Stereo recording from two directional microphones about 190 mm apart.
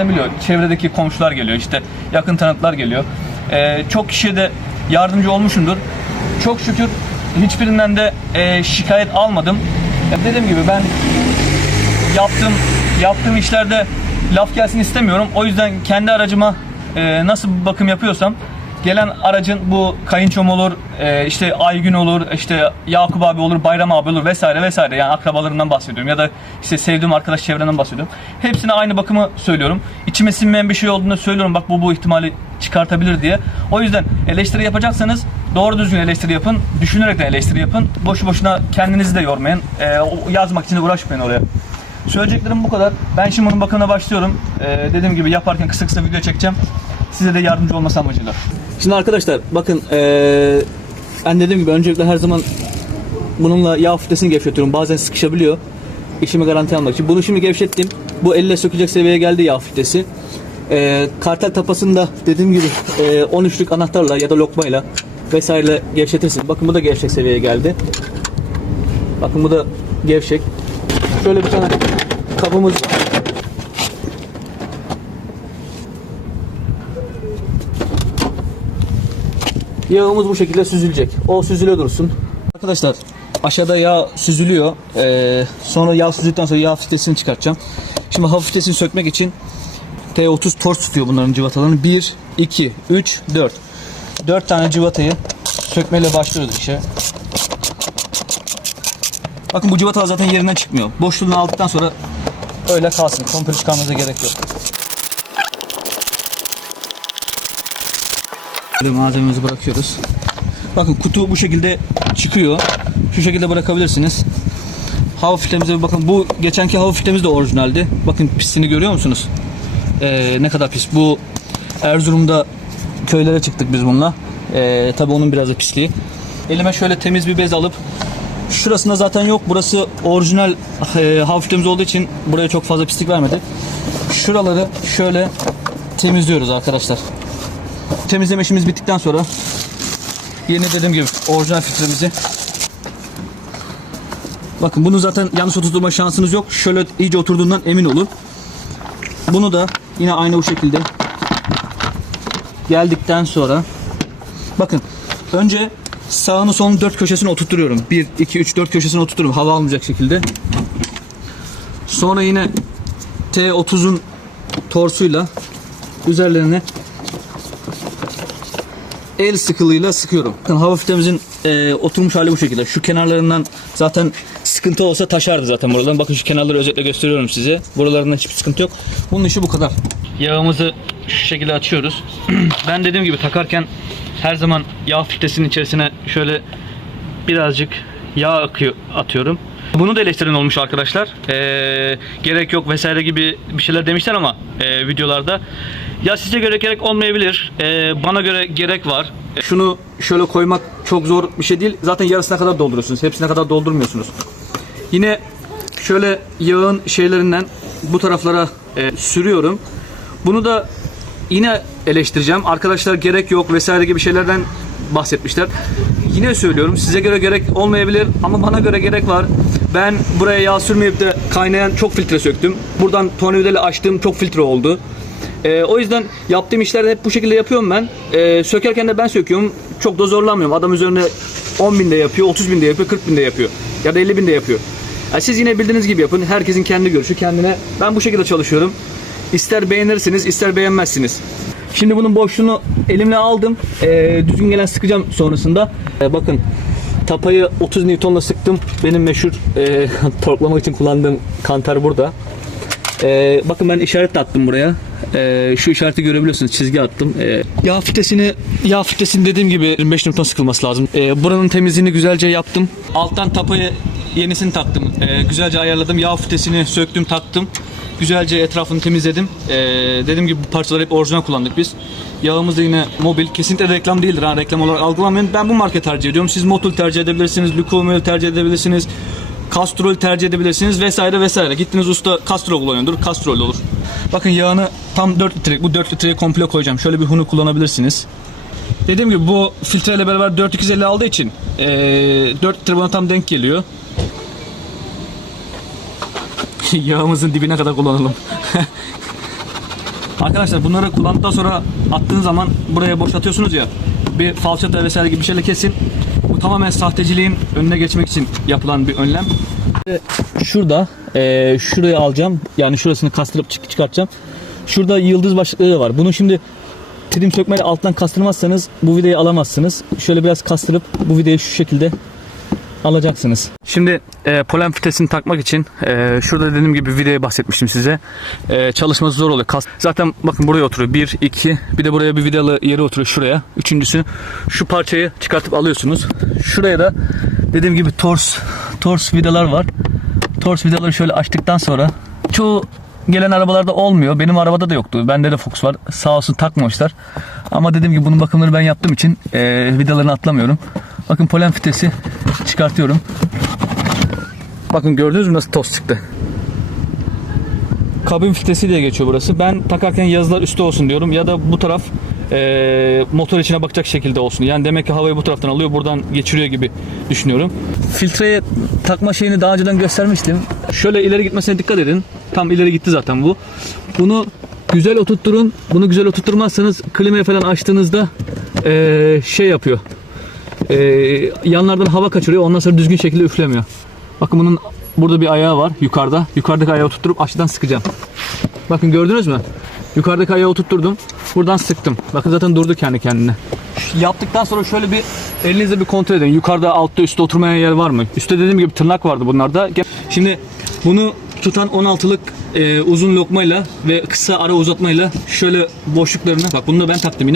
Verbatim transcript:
biliyor. Çevredeki komşular geliyor, işte yakın tanıklar geliyor. Ee, çok kişiye de yardımcı olmuşumdur. Çok şükür hiçbirinden de e, şikayet almadım. E, dediğim gibi ben yaptığım yaptığım işlerde laf gelsin istemiyorum. O yüzden kendi aracıma e, nasıl bir bakım yapıyorsam gelen aracın bu kayınçom olur, e, işte Aygün olur, işte Yakup abi olur, Bayram abi olur vesaire vesaire, yani akrabalarından bahsediyorum ya da işte sevdiğim arkadaş çevrenden bahsediyorum. Hepsine aynı bakımı söylüyorum. İçime sinmeyen bir şey olduğunu söylüyorum, bak bu bu ihtimali çıkartabilir diye. O yüzden eleştiri yapacaksanız doğru düzgün eleştiri yapın, düşünerekten eleştiri yapın. Boşu boşuna kendinizi de yormayın, e, yazmak için de uğraşmayın oraya. Söyleyeceklerim bu kadar. Ben şimdi bunun bakımına başlıyorum. E, dediğim gibi yaparken kısa kısa video çekeceğim. Size de yardımcı olması amacıyla. Şimdi arkadaşlar bakın, ee, ben dediğim gibi öncelikle her zaman bununla yağ filtresini gevşetiyorum. Bazen sıkışabiliyor. İşimi garanti almak için. Bunu şimdi gevşettim. Bu elle sökecek seviyeye geldi yağ filtresi. Ee, kartel tapasında dediğim gibi e, on üçlük anahtarla ya da lokmayla vesaire gevşetirsin. Bakın bu da gevşek seviyeye geldi. Bakın bu da gevşek. Şöyle bir tane kabımız var. Yağımız bu şekilde süzülecek. O süzüle dursun. Arkadaşlar aşağıda yağ süzülüyor. Ee, sonra yağ süzüldükten sonra yağ filtresini çıkartacağım. Şimdi hava filtresini sökmek için T otuz torç tutuyor bunların cıvatalarını. bir, iki, üç, dört. dört tane cıvatayı sökmeyle başlıyoruz işe. Bakın bu cıvatalar zaten yerinden çıkmıyor. Boşluğunu aldıktan sonra öyle kalsın. Komple çıkarmanıza gerek yok. Malzememizi bırakıyoruz. Bakın kutu bu şekilde çıkıyor. Şu şekilde bırakabilirsiniz. Hava filtremize bir bakın. Bu geçenki hava filtremiz de orijinaldi. Bakın pisliğini görüyor musunuz? Ee, ne kadar pis. Bu Erzurum'da köylere çıktık biz bununla. Ee, tabii onun biraz da pisliği. Elime şöyle temiz bir bez alıp, şurasında zaten yok. Burası orijinal e, hava filtremiz olduğu için buraya çok fazla pislik vermedi. Şuraları şöyle temizliyoruz arkadaşlar. Temizleme işimiz bittikten sonra yeni dediğim gibi orijinal filtremizi, bakın bunu zaten yanlış oturtma şansınız yok. Şöyle iyice oturduğundan emin olun. Bunu da yine aynı bu şekilde geldikten sonra bakın önce sağını solunu dört köşesine oturtuyorum. bir, iki, üç, dört köşesine oturtuyorum hava almayacak şekilde. Sonra yine T otuzun torsuyla üzerlerine el sıkılığıyla sıkıyorum. Bakın hava filtremizin e, oturmuş hali bu şekilde. Şu kenarlarından zaten sıkıntı olsa taşardı zaten buradan. Bakın şu kenarları özetle gösteriyorum size. Buralarında hiçbir sıkıntı yok. Bunun işi bu kadar. Yağımızı şu şekilde açıyoruz. Ben dediğim gibi takarken her zaman yağ filtresinin içerisine şöyle birazcık yağ akıyor, atıyorum. Bunu da eleştiren olmuş arkadaşlar. Ee, gerek yok vesaire gibi bir şeyler demişler ama e, videolarda. Ya size göre gerek olmayabilir. Ee, bana göre gerek var. Şunu şöyle koymak çok zor bir şey değil. Zaten yarısına kadar dolduruyorsunuz. Hepsine kadar doldurmuyorsunuz. Yine şöyle yağın şeylerinden bu taraflara e, sürüyorum. Bunu da yine eleştireceğim. Arkadaşlar gerek yok vesaire gibi şeylerden bahsetmişler. Yine söylüyorum, size göre gerek olmayabilir ama bana göre gerek var. Ben buraya yağ sürmeyip de kaynayan çok filtre söktüm. Buradan tornavidayla açtığım çok filtre oldu. Ee, o yüzden yaptığım işlerde hep bu şekilde yapıyorum ben. Ee, sökerken de ben söküyorum. Çok da zorlanmıyorum. Adam üzerine on binde yapıyor, otuz binde yapıyor, kırk binde yapıyor. Ya da elli binde yapıyor. Yani siz yine bildiğiniz gibi yapın. Herkesin kendi görüşü kendine. Ben bu şekilde çalışıyorum. İster beğenirsiniz, ister beğenmezsiniz. Şimdi bunun boşluğunu elimle aldım. Ee, düzgün gelen sıkacağım sonrasında. Ee, bakın tapayı otuz Newton'la sıktım. Benim meşhur e, torklamak için kullandığım kantar burada. Ee, bakın ben işaret attım buraya. Ee, şu işareti görebiliyorsunuz. Çizgi attım. Ee, yağ filtresini, yağ filtresini dediğim gibi yirmi beş Newton sıkılması lazım. Ee, buranın temizliğini güzelce yaptım. Alttan tapayı yenisini taktım. Ee, güzelce ayarladım. Yağ filtresini söktüm, taktım. Güzelce etrafını temizledim. Ee, dediğim gibi bu parçaları hep orijinal kullandık biz. Yağımız da yine mobil. Kesinlikle reklam değildir. Ha, reklam olarak algılamayın. Ben bu marka tercih ediyorum. Siz Motul tercih edebilirsiniz. Lucomil tercih edebilirsiniz. Castrol tercih edebilirsiniz vesaire vesaire. Gittiğiniz usta Castrol kullanıyordur. Castrol olur. Bakın yağını tam dört litrelik. Bu dört litreye komple koyacağım. Şöyle bir hunu kullanabilirsiniz. Dediğim gibi bu filtreyle beraber dört bin iki yüz elli aldığı için ee, dört litre buna tam denk geliyor. Yağımızın dibine kadar kullanalım. Arkadaşlar bunları kullandıktan sonra attığınız zaman buraya boşaltıyorsunuz ya, bir falçata vesaire gibi bir şeyle kesin. Bu tamamen sahteciliğin önüne geçmek için yapılan bir önlem. Şurada e, şurayı alacağım, yani şurasını kastırıp çıkartacağım. Şurada yıldız başlıkları var. Bunu şimdi trim sökmeyle alttan kastırmazsanız bu vidayı alamazsınız. Şöyle biraz kastırıp bu vidayı şu şekilde alacaksınız. Şimdi e, polen filtresini takmak için e, şurada dediğim gibi videoya bahsetmiştim size. E, çalışması zor oluyor. Kas zaten bakın buraya oturuyor. bir, iki, bir de buraya bir vidalı yeri oturuyor şuraya. Üçüncüsü şu parçayı çıkartıp alıyorsunuz. Şuraya da dediğim gibi tors tors vidalar var. Tors vidaları şöyle açtıktan sonra, çoğu gelen arabalarda olmuyor. Benim arabada da yoktu. Bende de Fox var. Sağ olsun takmamışlar. Ama dediğim gibi bunun bakımları ben yaptığım için e, vidalarını atlamıyorum. Bakın polen filtresi çıkartıyorum. Bakın gördünüz mü nasıl toz çıktı. Kabin filtresi diye geçiyor burası. Ben takarken yazılar üstte olsun diyorum. Ya da bu taraf e, motor içine bakacak şekilde olsun. Yani demek ki havayı bu taraftan alıyor, buradan geçiriyor gibi düşünüyorum. Filtreye takma şeyini daha önceden göstermiştim. Şöyle ileri gitmesine dikkat edin. Tam ileri gitti zaten bu. Bunu güzel oturtturun. Bunu güzel oturtturmazsanız klimayı falan açtığınızda e, şey yapıyor. Ee, yanlardan hava kaçırıyor. Ondan sonra düzgün şekilde üflemiyor. Bakın bunun burada bir ayağı var yukarıda. Yukarıdaki ayağı oturtturup aşağıdan sıkacağım. Bakın gördünüz mü? Yukarıdaki ayağı oturtturdum. Buradan sıktım. Bakın zaten durdu kendi kendine. Yaptıktan sonra şöyle bir elinizle bir kontrol edin. Yukarıda, altta, üstte oturmayan yer var mı? Üstte dediğim gibi tırnak vardı bunlarda. Şimdi bunu tutan on altılık e, uzun lokmayla ve kısa ara uzatmayla şöyle boşluklarına, bak bunu da ben taktım yine.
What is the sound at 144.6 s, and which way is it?
Speech, 25° left (ahead or behind).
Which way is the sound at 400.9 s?
50° right (ahead or behind).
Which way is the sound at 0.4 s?
Centre (ahead or behind).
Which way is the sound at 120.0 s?
35° left (ahead or behind).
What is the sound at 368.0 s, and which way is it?
Speech, 60° left (ahead or behind).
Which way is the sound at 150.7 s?
Centre (ahead or behind).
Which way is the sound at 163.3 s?
25° left (ahead or behind).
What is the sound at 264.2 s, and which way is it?
Speech, 10° right (ahead or behind).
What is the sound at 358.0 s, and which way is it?
Speech, 35° right (ahead or behind).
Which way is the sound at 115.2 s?
30° left (ahead or behind).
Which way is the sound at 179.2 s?
25° left (ahead or behind).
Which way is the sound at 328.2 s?
30° right (ahead or behind).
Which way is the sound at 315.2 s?
25° left (ahead or behind).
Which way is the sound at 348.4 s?
10° right (ahead or behind).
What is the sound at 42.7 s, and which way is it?
Speech, 15° left (ahead or behind).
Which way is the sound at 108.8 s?
45° left (ahead or behind).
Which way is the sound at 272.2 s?
10° right (ahead or behind).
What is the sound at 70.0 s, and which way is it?
A man's voice, 15° right (ahead or behind).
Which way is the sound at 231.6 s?
15° left (ahead or behind).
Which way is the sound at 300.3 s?
15° right (ahead or behind).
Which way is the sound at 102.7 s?
10° left (ahead or behind).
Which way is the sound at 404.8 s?
45° right (ahead or behind).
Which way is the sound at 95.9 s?
15° left (ahead or behind).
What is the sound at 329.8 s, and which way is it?
Speech, 5° left (ahead or behind).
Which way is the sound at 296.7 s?
15° right (ahead or behind).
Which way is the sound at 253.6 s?
55° left (ahead or behind).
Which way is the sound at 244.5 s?
50° right (ahead or behind).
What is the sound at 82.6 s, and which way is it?
Speech, 20° left (ahead or behind).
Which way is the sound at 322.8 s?
30° left (ahead or behind).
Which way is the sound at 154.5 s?
15° left (ahead or behind).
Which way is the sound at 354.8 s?
10° right (ahead or behind).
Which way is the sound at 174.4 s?
45° left (ahead or behind).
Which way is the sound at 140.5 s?
20° left (ahead or behind).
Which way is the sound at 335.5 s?
15° right (ahead or behind).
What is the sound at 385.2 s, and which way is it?
Speech, 10° right (ahead or behind).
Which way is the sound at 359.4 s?
35° right (ahead or behind).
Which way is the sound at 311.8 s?
25° left (ahead or behind).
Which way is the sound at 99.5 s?
25° left (ahead or behind).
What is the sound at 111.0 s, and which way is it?
Speech, 45° left (ahead or behind).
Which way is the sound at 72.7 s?
10° left (ahead or behind).